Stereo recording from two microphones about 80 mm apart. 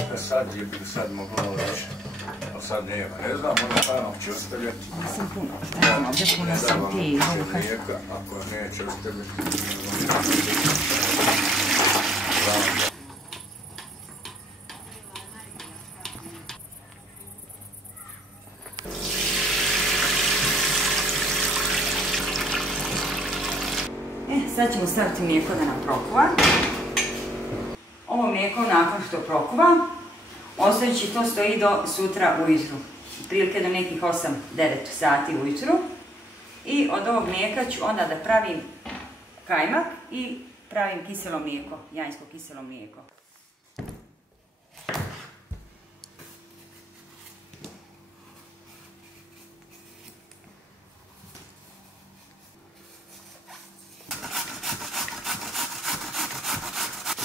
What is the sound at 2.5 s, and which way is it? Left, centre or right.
Speech, left.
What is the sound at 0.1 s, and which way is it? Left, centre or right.
Speech, left.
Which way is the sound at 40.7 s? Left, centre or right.
Right.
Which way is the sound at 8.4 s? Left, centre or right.
Left.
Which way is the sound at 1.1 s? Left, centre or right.
Centre.